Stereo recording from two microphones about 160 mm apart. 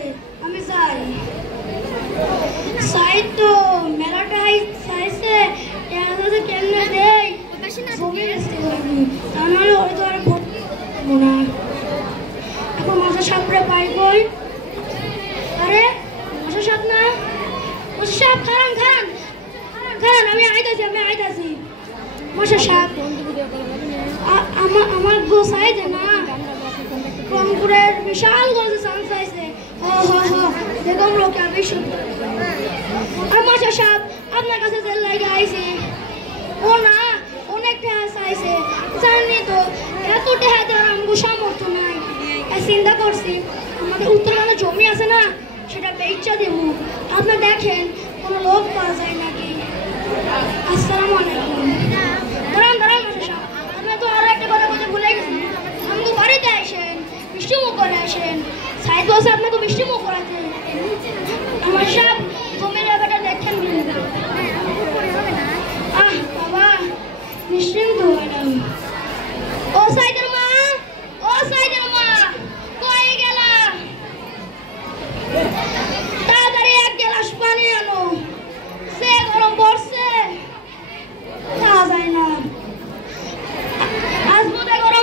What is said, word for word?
আমি চাই সাহিত্য মেলাটাই চাইছে এখানে কেমনে দেয় ছবি দেখতে পারবি তা নাহলে ওরা তো আর করবো না এখন মশা সাপরে পাই কই আরে মশা সাপ না মশা সাপ খারান খারান খারান আমি আইতাছি আমি আইতাছি মশা সাপ আমার আমার গোসাই দে না কমপুরের বিশাল গোল চান্স আইছে ও হো হো দেখুন লোক আমি শুন আর মশা সাপ আপনার কাছে জেল লাগে আইছে ও না অনেক টাকা চাইছে জানি তো এত টাকা দেওয়ার আমাকে সামর্থ্য নাই চিন্তা করছি আমাদের উত্তরবঙ্গে জমি আছে না সেটা বেচা দেবো আপনার দেখেন কোনো লোক পাওয়া যায় নাকি আসসালামু আলাইকুম দাঁড়ান দাঁড়ান মশা সাপ আপনার তো আরো একটা কথা বলতে ভুলে গেছেন আমাকে বাড়িতে আসেন মিষ্টি মুখ করে আসেন সাইড বসে আপনাকে মিষ্টি মুখ করাতে আমার সাপ জমির ব্যাপারটা দেখেন আহ বাবা নিশ্চিন্ত ম্যাডাম ও সাইদের মা ও সাইদের মা কই গেলা তাড়াতাড়ি এক গ্লাস পানি আনো সে গরম পড়ছে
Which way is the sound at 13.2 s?
50° right (ahead or behind).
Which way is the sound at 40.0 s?
50° right (ahead or behind).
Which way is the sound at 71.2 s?
40° right (ahead or behind).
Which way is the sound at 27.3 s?
45° right (ahead or behind).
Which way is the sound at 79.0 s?
45° right (ahead or behind).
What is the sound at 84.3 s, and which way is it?
Chatter, 45° right (ahead or behind).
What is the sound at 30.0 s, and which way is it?
Speech, 50° right (ahead or behind).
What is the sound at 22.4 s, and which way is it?
Speech, 50° right (ahead or behind).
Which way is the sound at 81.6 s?
45° right (ahead or behind).